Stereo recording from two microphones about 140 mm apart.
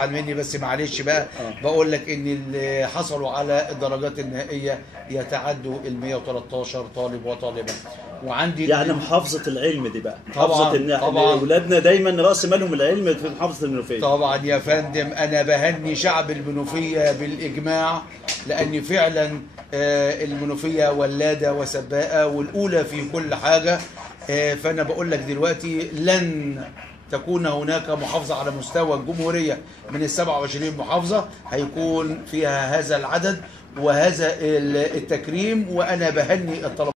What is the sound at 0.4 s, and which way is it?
Speech, 5° left (ahead or behind).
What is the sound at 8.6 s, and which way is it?
A man's voice, 20° right (ahead or behind).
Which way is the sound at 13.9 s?
10° left (ahead or behind).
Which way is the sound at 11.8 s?
25° right (ahead or behind).